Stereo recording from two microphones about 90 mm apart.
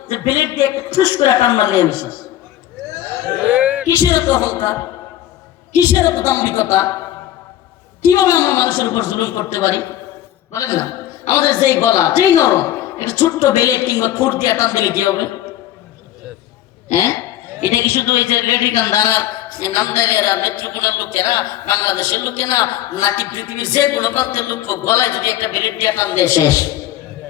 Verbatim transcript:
যে ব্লেড দিয়ে একটা ঠুস করে টান মারলে আমি শেষ। কিসের তো অহংকার, কিসের তো দাম্ভিকতা, কিভাবে আমরা মানুষের উপর জুলুম করতে পারি বলেন না? আমাদের যেই গলা, যেই নরম, একটা ছোট্ট ব্লেড কিংবা খুঁট দিয়ে টান দিলে কি হবে? হ্যাঁ, এটা কি শুধু ওই যে লেডি কান্দারা নামদারিয়ারা নেত্রকোনার লোকেরা, বাংলাদেশের লোকে না, নাকি পৃথিবীর যে কোনো প্রান্তের লোক গলায় যদি একটা ব্লেড দিয়ে টান দেয় শেষ?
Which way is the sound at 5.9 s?
40° left (ahead or behind).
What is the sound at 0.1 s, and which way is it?
A man's voice, 40° left (ahead or behind).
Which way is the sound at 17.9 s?
35° left (ahead or behind).